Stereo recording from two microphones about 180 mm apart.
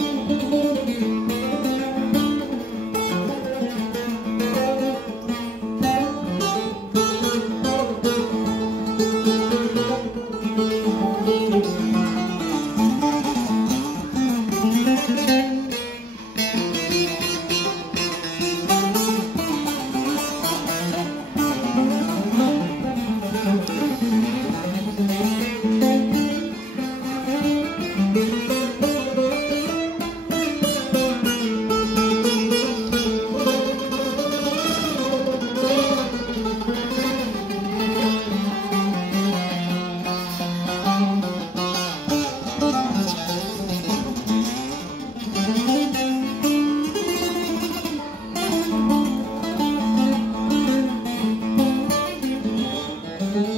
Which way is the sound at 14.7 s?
50° left (ahead or behind).